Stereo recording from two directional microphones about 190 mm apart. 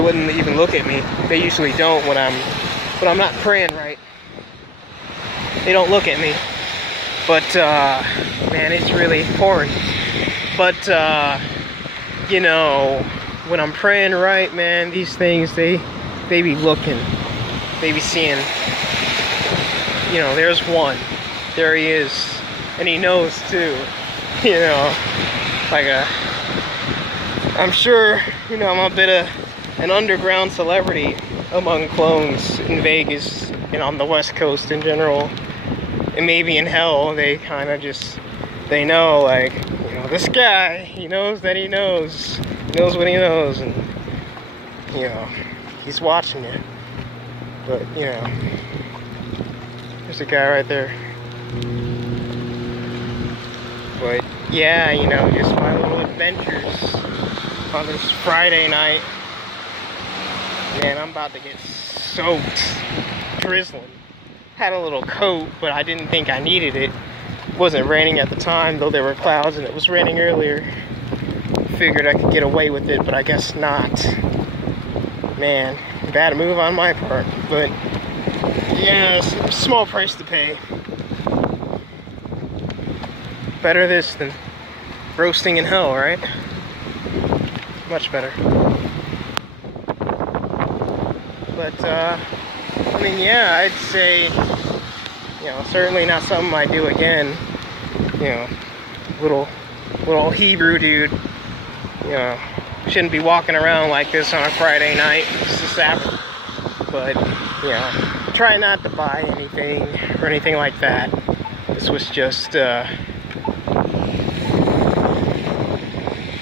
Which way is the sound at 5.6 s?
5° left (ahead or behind).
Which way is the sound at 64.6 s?
10° right (ahead or behind).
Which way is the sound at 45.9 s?
15° right (ahead or behind).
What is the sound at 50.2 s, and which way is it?
Speech, 15° right (ahead or behind).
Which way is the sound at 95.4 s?
15° right (ahead or behind).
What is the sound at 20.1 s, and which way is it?
Speech, centre (ahead or behind).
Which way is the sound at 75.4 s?
20° right (ahead or behind).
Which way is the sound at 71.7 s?
10° right (ahead or behind).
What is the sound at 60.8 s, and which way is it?
Speech, 10° right (ahead or behind).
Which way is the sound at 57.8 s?
15° right (ahead or behind).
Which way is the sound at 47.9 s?
15° right (ahead or behind).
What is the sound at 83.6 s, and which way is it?
Speech, 10° right (ahead or behind).